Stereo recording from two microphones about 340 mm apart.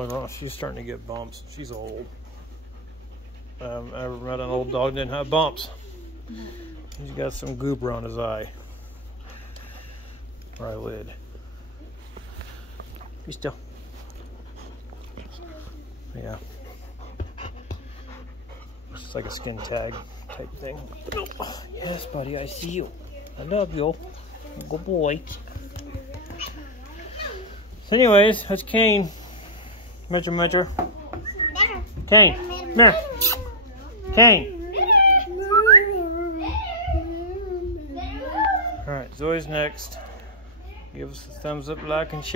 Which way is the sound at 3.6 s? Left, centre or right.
Centre.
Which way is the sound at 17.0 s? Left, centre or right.
Centre.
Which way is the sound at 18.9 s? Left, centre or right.
Centre.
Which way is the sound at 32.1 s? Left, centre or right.
Centre.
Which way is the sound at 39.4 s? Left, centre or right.
Right.